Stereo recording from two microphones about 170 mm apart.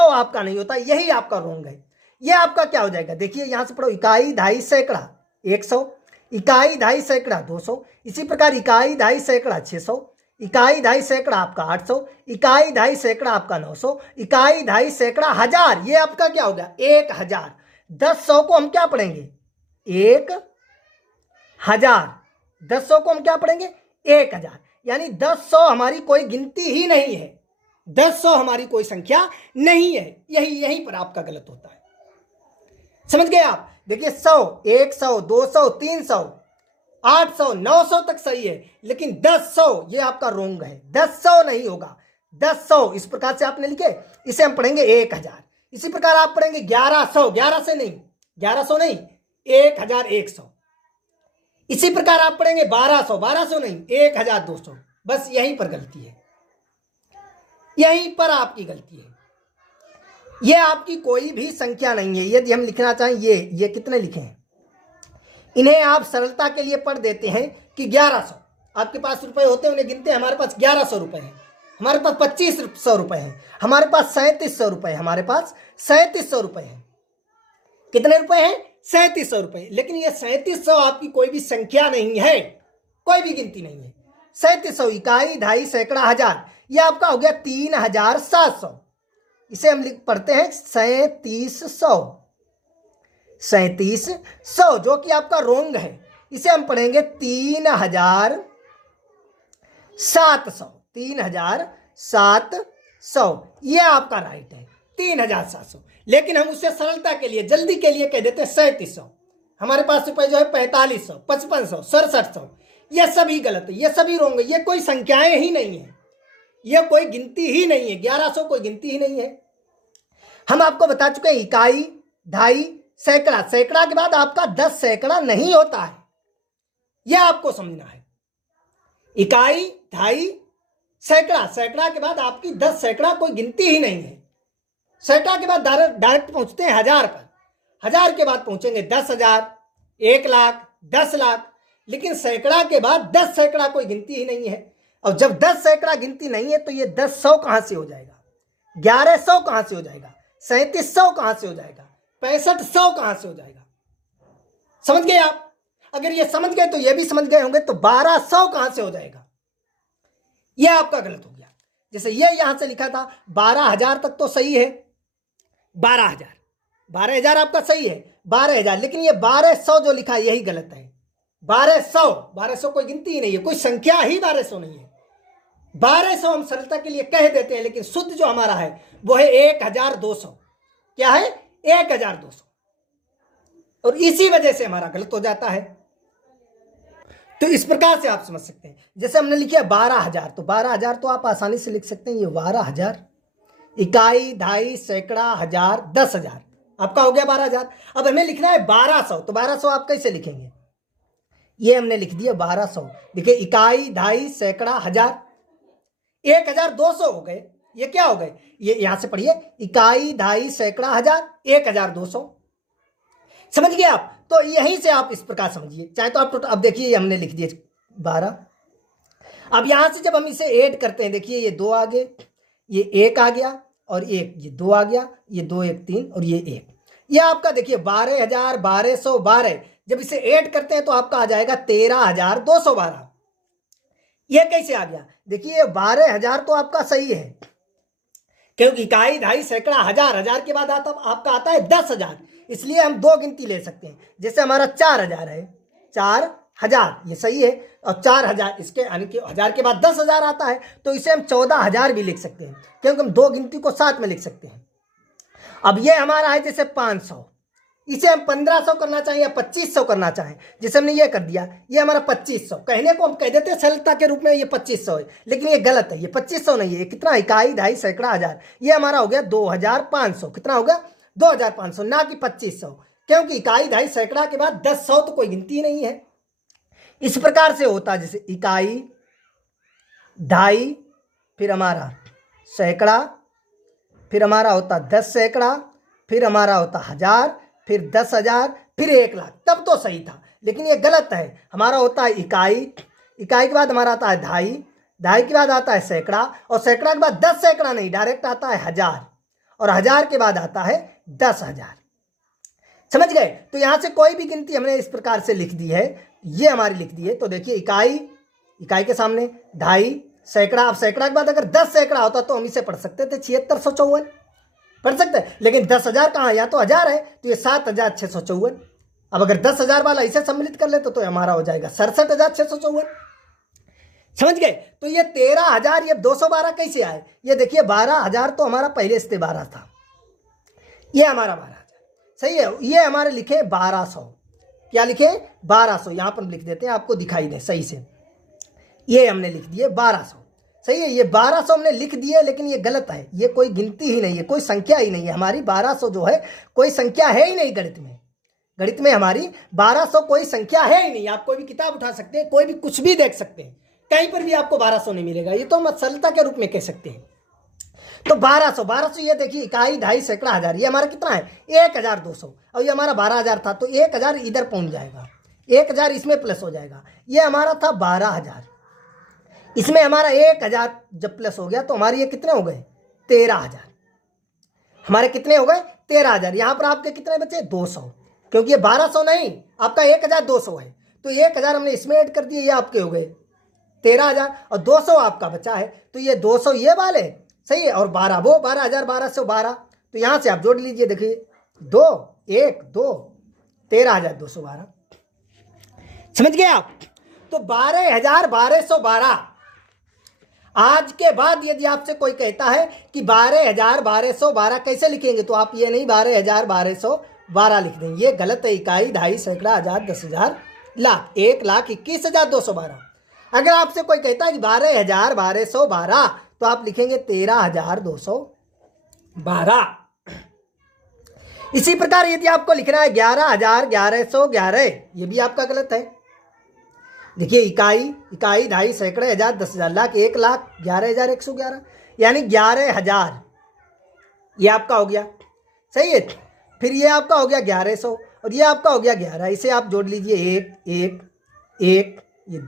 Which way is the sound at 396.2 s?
45° right (ahead or behind).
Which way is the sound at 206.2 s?
30° right (ahead or behind).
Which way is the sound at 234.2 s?
40° right (ahead or behind).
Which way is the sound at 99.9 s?
25° right (ahead or behind).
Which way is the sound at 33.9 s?
20° right (ahead or behind).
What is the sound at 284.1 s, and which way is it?
A woman's voice, 15° right (ahead or behind).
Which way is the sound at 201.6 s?
25° right (ahead or behind).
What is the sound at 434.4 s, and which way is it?
A woman's voice, 20° right (ahead or behind).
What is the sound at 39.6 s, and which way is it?
Speech, 30° right (ahead or behind).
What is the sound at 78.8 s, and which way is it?
A woman's voice, 45° right (ahead or behind).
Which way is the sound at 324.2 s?
45° right (ahead or behind).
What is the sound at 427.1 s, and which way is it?
Speech, 20° right (ahead or behind).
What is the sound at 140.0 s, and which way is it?
A woman's voice, 40° right (ahead or behind).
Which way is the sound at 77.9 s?
25° right (ahead or behind).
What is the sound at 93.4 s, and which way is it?
A woman's voice, 20° right (ahead or behind).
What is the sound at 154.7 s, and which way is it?
A woman's voice, 35° right (ahead or behind).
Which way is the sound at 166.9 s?
45° right (ahead or behind).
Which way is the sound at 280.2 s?
10° right (ahead or behind).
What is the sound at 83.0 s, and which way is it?
Speech, 25° right (ahead or behind).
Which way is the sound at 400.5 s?
25° right (ahead or behind).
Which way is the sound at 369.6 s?
15° right (ahead or behind).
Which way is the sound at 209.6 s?
30° right (ahead or behind).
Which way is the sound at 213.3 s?
30° right (ahead or behind).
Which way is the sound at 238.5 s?
45° right (ahead or behind).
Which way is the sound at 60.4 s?
30° right (ahead or behind).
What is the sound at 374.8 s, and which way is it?
Speech, 20° right (ahead or behind).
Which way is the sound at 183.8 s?
30° right (ahead or behind).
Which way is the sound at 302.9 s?
20° right (ahead or behind).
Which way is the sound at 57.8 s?
25° right (ahead or behind).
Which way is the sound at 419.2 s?
30° right (ahead or behind).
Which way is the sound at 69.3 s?
45° right (ahead or behind).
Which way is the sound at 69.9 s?
40° right (ahead or behind).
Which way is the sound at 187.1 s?
60° right (ahead or behind).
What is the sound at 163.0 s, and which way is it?
Speech, 30° right (ahead or behind).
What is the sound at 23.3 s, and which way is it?
A woman's voice, 10° right (ahead or behind).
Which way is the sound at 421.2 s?
25° right (ahead or behind).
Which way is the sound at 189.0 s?
25° right (ahead or behind).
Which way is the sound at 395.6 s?
45° right (ahead or behind).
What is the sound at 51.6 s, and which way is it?
Speech, 30° right (ahead or behind).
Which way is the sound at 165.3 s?
50° right (ahead or behind).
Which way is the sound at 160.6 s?
30° right (ahead or behind).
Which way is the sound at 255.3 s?
15° right (ahead or behind).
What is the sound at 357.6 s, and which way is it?
Speech, 25° right (ahead or behind).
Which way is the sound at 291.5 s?
10° right (ahead or behind).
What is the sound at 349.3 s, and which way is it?
Speech, 25° right (ahead or behind).